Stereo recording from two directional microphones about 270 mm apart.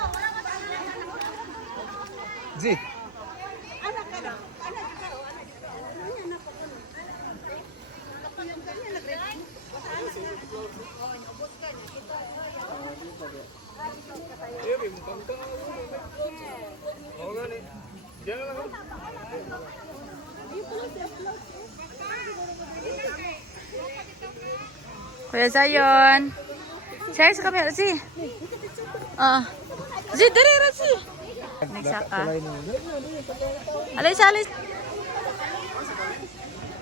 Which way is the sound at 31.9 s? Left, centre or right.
Centre.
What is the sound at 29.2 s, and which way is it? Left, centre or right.
Speech, centre.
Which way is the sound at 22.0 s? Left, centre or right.
Right.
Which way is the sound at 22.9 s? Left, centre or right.
Right.